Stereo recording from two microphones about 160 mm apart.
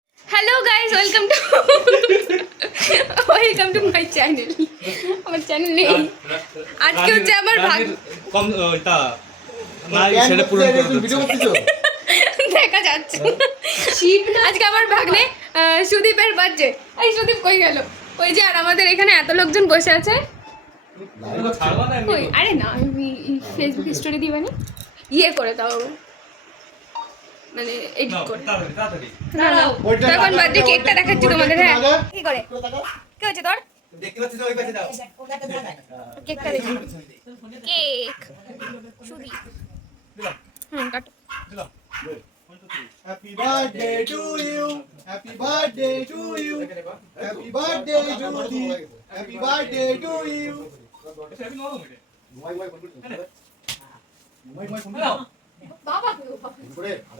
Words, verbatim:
Hello guys, welcome to welcome to my channel. আমার channel নেই আজকে, হচ্ছে আমার ভাগ কম ওইটা নাই, সেটা পুরো ভিডিও করতেছো দেখা যাচ্ছে। আজকে আমার ভাগ্নে সুদীপের বার্থডে। এই সুদীপ কই গেল? ওই যে, আর আমাদের এখানে এত লোকজন বসে আছে। আরে না, আমি ফেসবুক স্টোরি দিবানি ইয়ে করে দাও, মানে এডিট করে। না না, তখন বার্থডে কেকটা দেখাচ্ছি তোমাদের। হ্যাঁ, কি করে কি হচ্ছে তোর? দেখতে পাচ্ছিস ওই পাশে দাও কেকটা, দেখি কেক সুদীপ। হুম, কাটো। Happy birthday to you, happy birthday to you, happy birthday to you, happy birthday to you. Happy no no. Why why why? Why why? Baba ko.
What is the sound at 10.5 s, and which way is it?
A man's voice, 35° left (ahead or behind).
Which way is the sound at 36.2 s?
Centre (ahead or behind).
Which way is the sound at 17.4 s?
30° right (ahead or behind).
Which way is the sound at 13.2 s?
Centre (ahead or behind).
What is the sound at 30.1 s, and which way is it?
A woman's voice, centre (ahead or behind).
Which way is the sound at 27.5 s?
20° right (ahead or behind).